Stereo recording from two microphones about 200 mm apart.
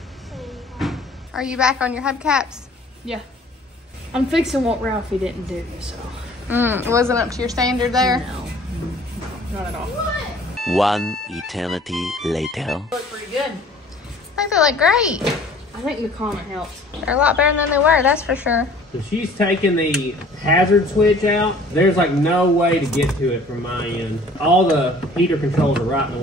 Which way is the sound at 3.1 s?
5° right (ahead or behind).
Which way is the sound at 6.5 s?
10° right (ahead or behind).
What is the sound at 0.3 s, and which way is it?
Cupboard open or close, centre (ahead or behind).